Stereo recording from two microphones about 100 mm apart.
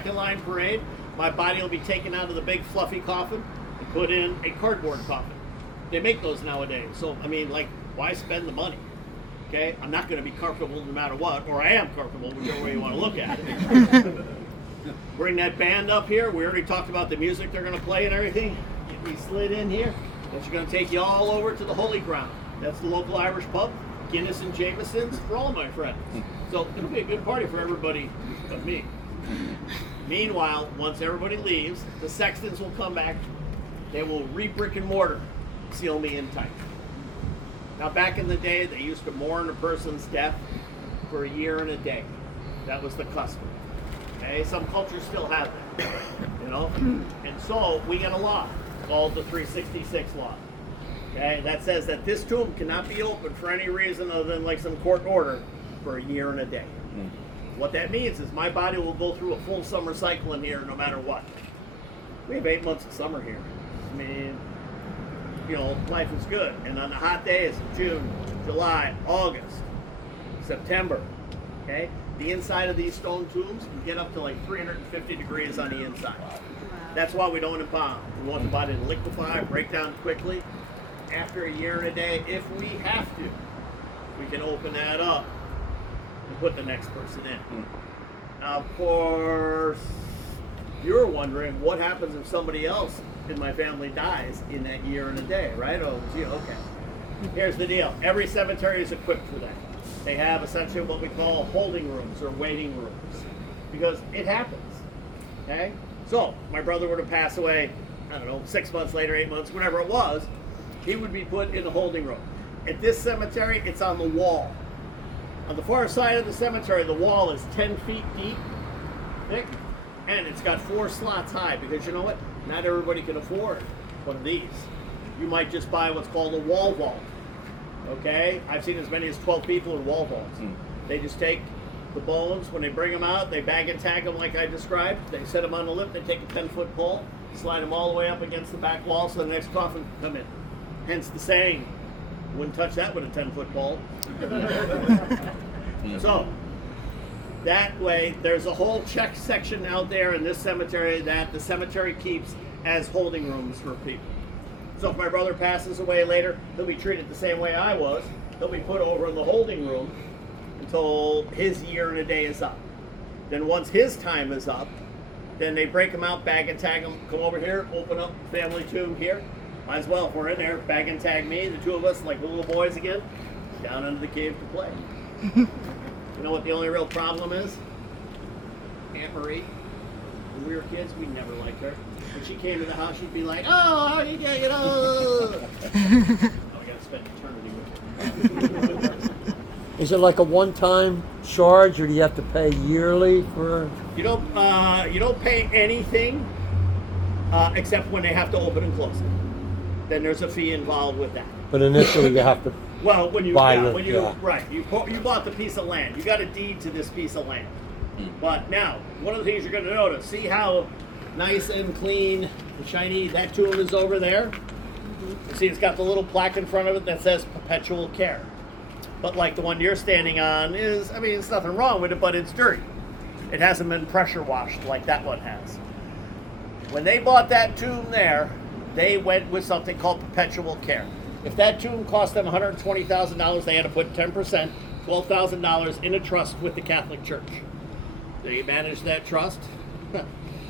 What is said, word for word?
Line parade, my body will be taken out of the big fluffy coffin and put in a cardboard coffin. They make those nowadays. So, I mean, like, why spend the money? Okay, I'm not going to be comfortable no matter what, or I am comfortable, whichever way you want to look at it. Bring that band up here. We already talked about the music they're going to play and everything. Get me slid in here. That's going to take you all over to the Holy Ground. That's the local Irish pub, Guinness and Jameson's for all my friends. So it'll be a good party for everybody but me. Meanwhile, once everybody leaves, the sextons will come back. They will re-brick and mortar, seal me in tight. Now, back in the day, they used to mourn a person's death for a year and a day. That was the custom. Okay, some cultures still have that, you know. And so we get a law called the three sixty-six law. Okay, that says that this tomb cannot be opened for any reason other than like some court order for a year and a day. Mm. What that means is my body will go through a full summer cycle in here no matter what. We have eight months of summer here. I mean, you know, life is good. And on the hot days of June, July, August, September, okay, the inside of these stone tombs can get up to like three hundred fifty degrees on the inside. That's why we don't embalm. We want the body to liquefy, break down quickly. After a year and a day, if we have to, we can open that up and put the next person in. Now, of course, you're wondering what happens if somebody else in my family dies in that year and a day, right? Oh, gee, okay. Here's the deal. Every cemetery is equipped for that. They have essentially what we call holding rooms or waiting rooms because it happens, okay? So, my brother would have passed away, I don't know, six months later, eight months, whatever it was, he would be put in the holding room. At this cemetery, it's on the wall. On the far side of the cemetery, the wall is ten feet deep, thick, and it's got four slots high because you know what? Not everybody can afford one of these. You might just buy what's called a wall vault. Okay? I've seen as many as twelve people in wall vaults. Mm. They just take the bones, when they bring them out, they bag and tag them like I described. They set them on the lip, they take a ten foot pole, slide them all the way up against the back wall so the next coffin can come in. Hence the saying, wouldn't touch that with a ten foot pole. So, that way, there's a whole check section out there in this cemetery that the cemetery keeps as holding rooms for people. So if my brother passes away later, he'll be treated the same way I was. He'll be put over in the holding room until his year and a day is up. Then once his time is up, then they break him out, bag and tag him, come over here, open up family tomb here. Might as well, if we're in there, bag and tag me, the two of us, like little boys again, down into the cave to play. You know what the only real problem is? Aunt Marie. When we were kids, we never liked her. When she came to the house, she'd be like, oh, how you doing? Oh, we got to spend eternity with her. Is it like a one-time charge, or do you have to pay yearly for? You don't. Uh, you don't pay anything uh, except when they have to open and close it. Then there's a fee involved with that. But initially, you have to. Well, when you buy yeah, it, when you yeah. right, you you bought the piece of land. You got a deed to this piece of land. Mm. But now, one of the things you're going to notice, see how nice and clean and shiny that tomb is over there. Mm-hmm. See, it's got the little plaque in front of it that says perpetual care. But like the one you're standing on is, I mean, there's nothing wrong with it, but it's dirty. It hasn't been pressure washed like that one has. When they bought that tomb there, they went with something called perpetual care. If that tomb cost them one hundred twenty thousand dollars, they had to put ten percent, twelve thousand dollars in a trust with the Catholic Church. They manage that trust.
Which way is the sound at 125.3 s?
45° left (ahead or behind).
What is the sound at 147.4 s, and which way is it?
Speech, 40° left (ahead or behind).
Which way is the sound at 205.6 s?
35° left (ahead or behind).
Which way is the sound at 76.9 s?
30° left (ahead or behind).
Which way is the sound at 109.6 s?
35° left (ahead or behind).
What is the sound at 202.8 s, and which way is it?
Speech, 40° left (ahead or behind).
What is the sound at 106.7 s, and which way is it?
Speech, 35° left (ahead or behind).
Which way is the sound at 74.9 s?
25° left (ahead or behind).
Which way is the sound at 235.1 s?
55° left (ahead or behind).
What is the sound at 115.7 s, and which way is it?
Speech, 40° left (ahead or behind).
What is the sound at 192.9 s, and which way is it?
Speech, 45° left (ahead or behind).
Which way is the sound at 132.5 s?
40° left (ahead or behind).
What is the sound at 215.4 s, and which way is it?
Speech, 45° left (ahead or behind).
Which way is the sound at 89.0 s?
25° left (ahead or behind).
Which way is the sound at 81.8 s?
30° left (ahead or behind).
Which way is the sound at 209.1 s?
35° left (ahead or behind).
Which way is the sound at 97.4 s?
30° left (ahead or behind).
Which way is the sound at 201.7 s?
60° left (ahead or behind).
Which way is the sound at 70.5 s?
30° left (ahead or behind).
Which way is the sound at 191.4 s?
30° left (ahead or behind).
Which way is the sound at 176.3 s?
40° left (ahead or behind).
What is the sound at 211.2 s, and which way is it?
Speech, 50° left (ahead or behind).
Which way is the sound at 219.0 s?
45° left (ahead or behind).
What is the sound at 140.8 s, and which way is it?
Speech, 40° left (ahead or behind).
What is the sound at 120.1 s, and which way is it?
Speech, 40° left (ahead or behind).